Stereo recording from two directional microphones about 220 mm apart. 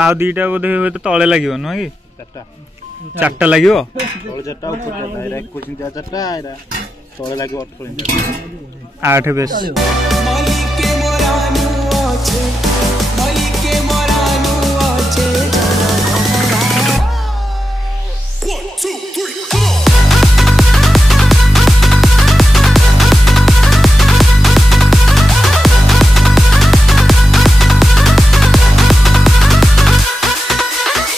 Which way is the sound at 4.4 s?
15° left (ahead or behind).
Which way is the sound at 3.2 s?
5° right (ahead or behind).